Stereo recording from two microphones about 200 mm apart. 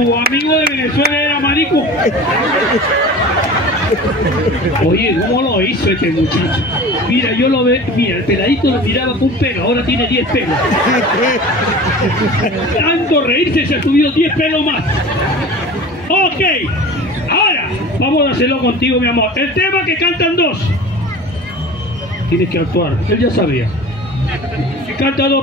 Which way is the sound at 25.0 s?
50° left (ahead or behind).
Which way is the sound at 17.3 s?
55° left (ahead or behind).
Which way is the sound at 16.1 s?
45° left (ahead or behind).